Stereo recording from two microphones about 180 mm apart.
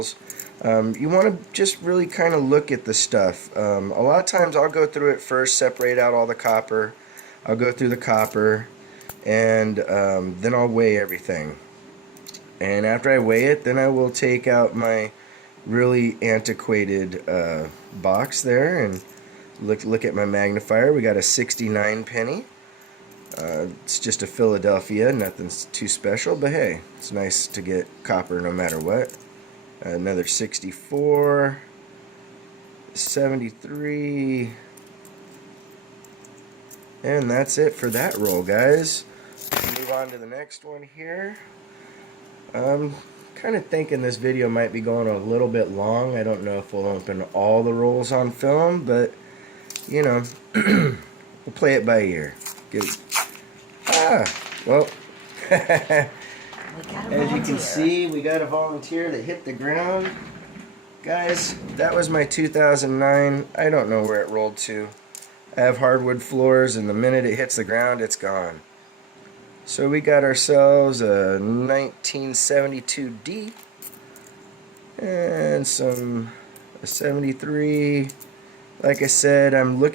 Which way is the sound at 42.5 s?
70° right (ahead or behind).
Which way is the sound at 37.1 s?
70° right (ahead or behind).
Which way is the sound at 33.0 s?
70° right (ahead or behind).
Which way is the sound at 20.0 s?
70° right (ahead or behind).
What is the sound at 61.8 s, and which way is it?
Speech, 75° right (ahead or behind).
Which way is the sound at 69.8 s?
65° right (ahead or behind).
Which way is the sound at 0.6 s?
70° right (ahead or behind).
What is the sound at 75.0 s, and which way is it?
Speech, 70° right (ahead or behind).